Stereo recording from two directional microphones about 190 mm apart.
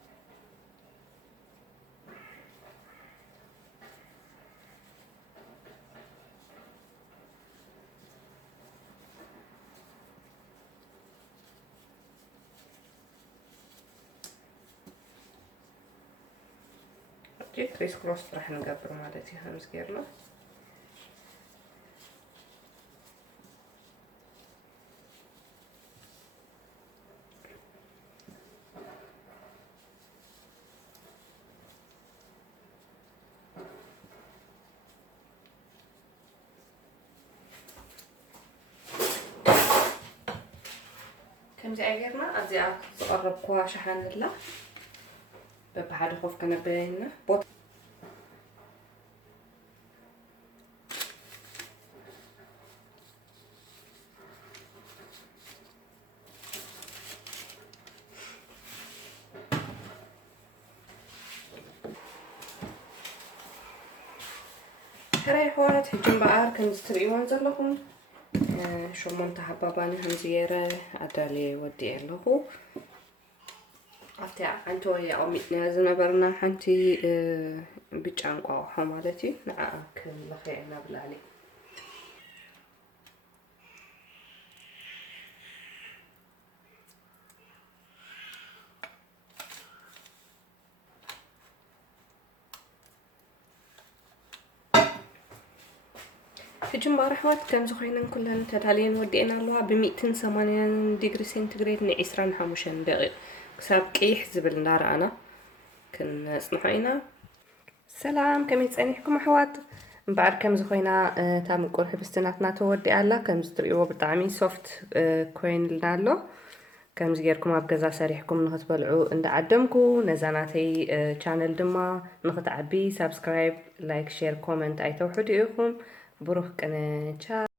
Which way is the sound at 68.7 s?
45° left (ahead or behind).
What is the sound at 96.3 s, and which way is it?
Speech, 50° left (ahead or behind).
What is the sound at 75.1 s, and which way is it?
Speech, 50° left (ahead or behind).